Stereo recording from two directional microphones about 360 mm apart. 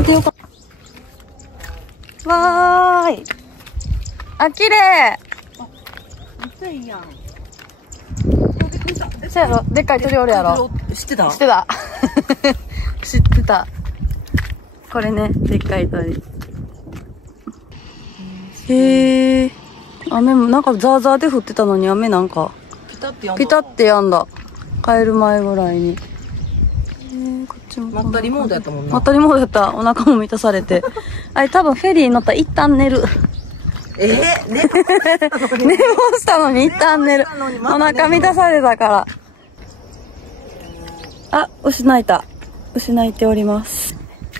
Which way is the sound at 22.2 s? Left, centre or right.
Centre.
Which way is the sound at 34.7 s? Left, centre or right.
Centre.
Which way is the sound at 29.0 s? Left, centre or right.
Centre.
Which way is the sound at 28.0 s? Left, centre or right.
Left.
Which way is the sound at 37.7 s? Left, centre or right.
Centre.